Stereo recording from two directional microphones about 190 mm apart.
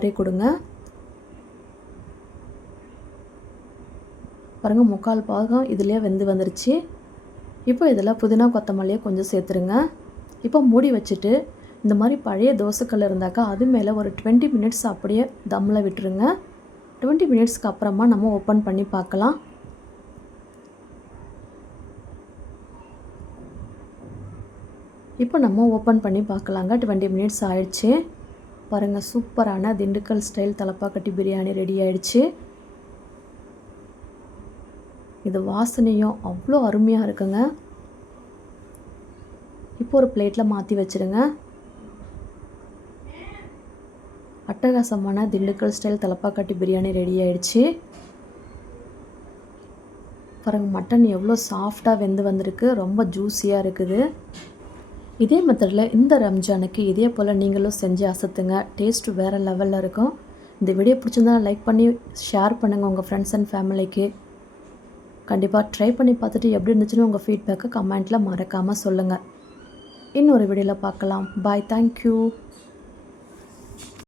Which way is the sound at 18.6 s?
15° left (ahead or behind).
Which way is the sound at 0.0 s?
15° left (ahead or behind).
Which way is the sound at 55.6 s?
25° left (ahead or behind).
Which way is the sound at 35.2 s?
15° left (ahead or behind).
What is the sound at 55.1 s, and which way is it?
Speech, 25° left (ahead or behind).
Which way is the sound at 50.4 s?
15° left (ahead or behind).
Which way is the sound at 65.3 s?
20° left (ahead or behind).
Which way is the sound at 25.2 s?
15° left (ahead or behind).